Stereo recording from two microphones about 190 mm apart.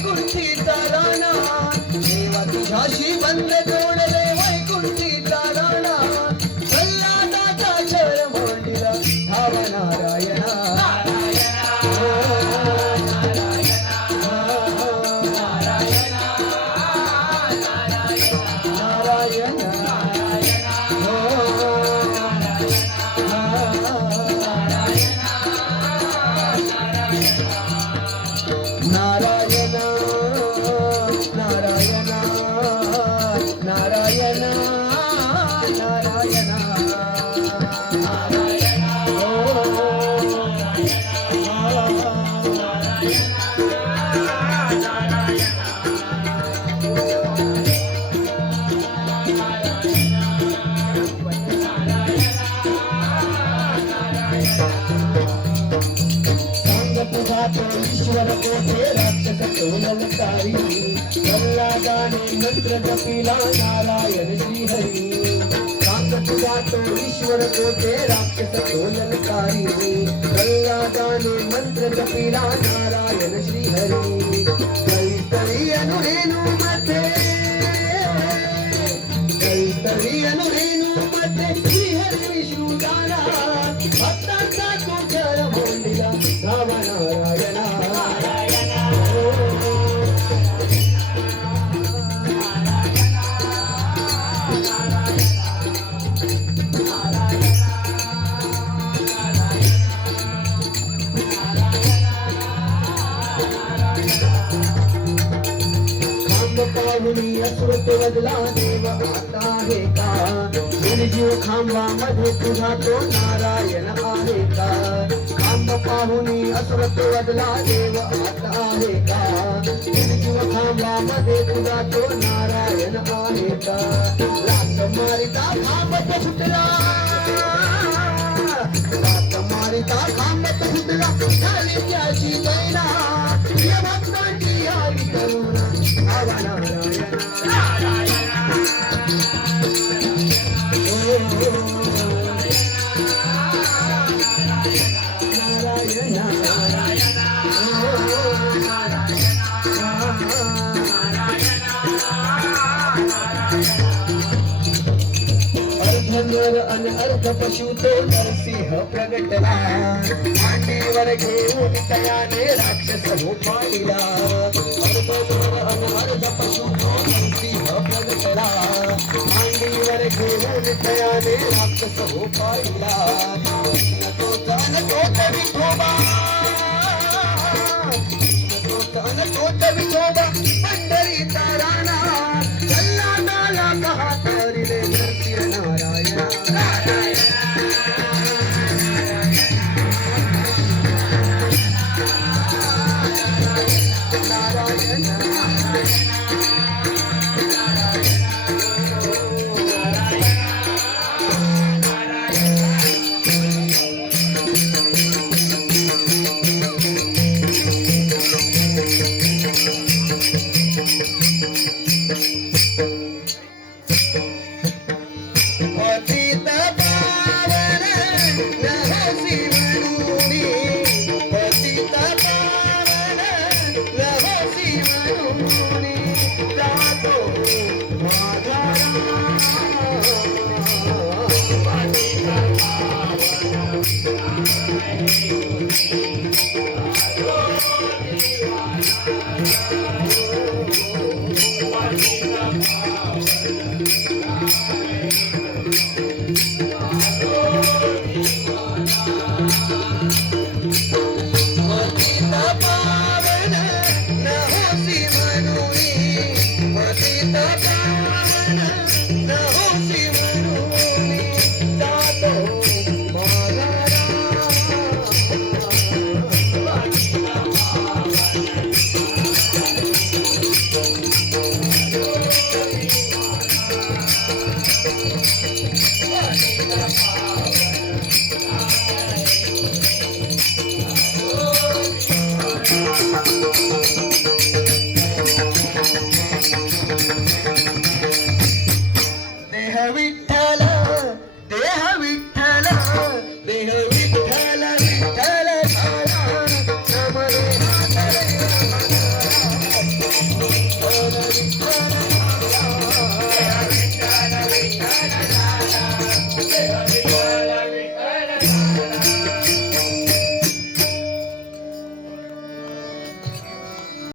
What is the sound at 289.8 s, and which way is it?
Music, 40° right (ahead or behind).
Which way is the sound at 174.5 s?
35° left (ahead or behind).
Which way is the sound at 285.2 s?
50° right (ahead or behind).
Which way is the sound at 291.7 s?
5° left (ahead or behind).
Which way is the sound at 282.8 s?
15° right (ahead or behind).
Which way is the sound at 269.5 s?
40° left (ahead or behind).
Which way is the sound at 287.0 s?
65° right (ahead or behind).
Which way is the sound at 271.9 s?
50° left (ahead or behind).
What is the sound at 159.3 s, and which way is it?
Music, 65° left (ahead or behind).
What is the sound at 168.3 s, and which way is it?
Music, 30° left (ahead or behind).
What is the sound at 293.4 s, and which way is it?
Music, 35° left (ahead or behind).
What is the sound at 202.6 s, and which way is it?
Music, 60° left (ahead or behind).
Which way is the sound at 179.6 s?
45° left (ahead or behind).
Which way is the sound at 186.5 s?
65° left (ahead or behind).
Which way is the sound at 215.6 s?
45° left (ahead or behind).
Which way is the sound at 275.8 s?
50° left (ahead or behind).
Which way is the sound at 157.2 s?
30° left (ahead or behind).